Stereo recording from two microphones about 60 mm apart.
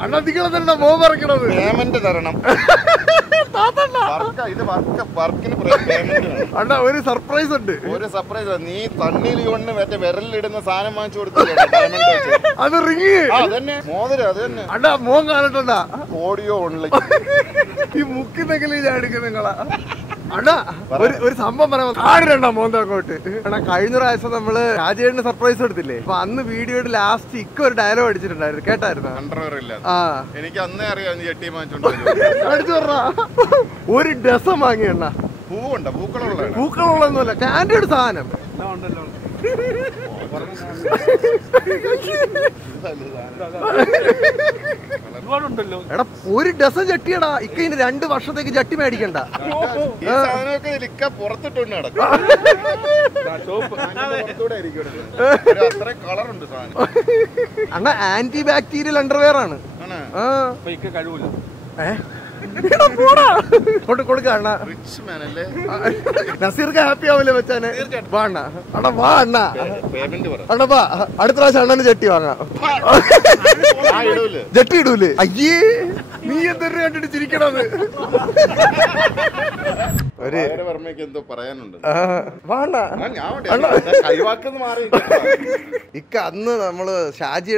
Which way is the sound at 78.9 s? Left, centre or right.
Centre.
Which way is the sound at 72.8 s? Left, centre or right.
Left.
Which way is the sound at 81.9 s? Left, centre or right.
Left.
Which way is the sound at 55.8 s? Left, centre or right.
Left.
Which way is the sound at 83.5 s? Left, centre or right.
Left.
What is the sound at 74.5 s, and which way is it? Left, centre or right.
Speech, left.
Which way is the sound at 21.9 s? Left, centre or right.
Centre.